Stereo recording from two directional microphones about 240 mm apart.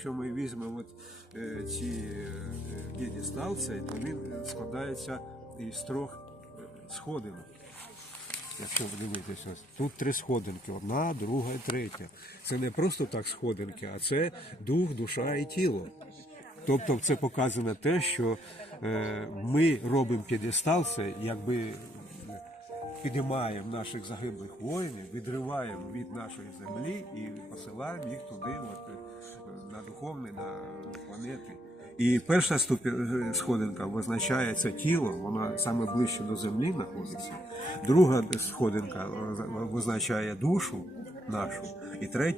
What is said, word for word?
Якщо ми візьмемо от, е, ці п'єдестал, цей, то він складається із трьох сходинок. Якщо ви дивитеся, тут три сходинки, одна, друга і третя. Це не просто так сходинки, а це дух, душа і тіло. Тобто це показано те, що е, ми робимо п'єдестал, це якби підіймаємо наших загиблих воїнів, відриваємо від нашої землі і посилаємо їх туди, от, на духовні, на планети. І перша сходинка визначає це тіло, вона саме ближче до землі знаходиться. Друга сходинка визначає душу нашу. І третя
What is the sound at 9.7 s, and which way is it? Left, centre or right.
Speech, left.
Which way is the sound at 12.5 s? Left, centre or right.
Left.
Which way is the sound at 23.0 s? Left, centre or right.
Left.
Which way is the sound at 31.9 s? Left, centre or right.
Centre.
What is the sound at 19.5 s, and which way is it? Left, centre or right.
Speech, left.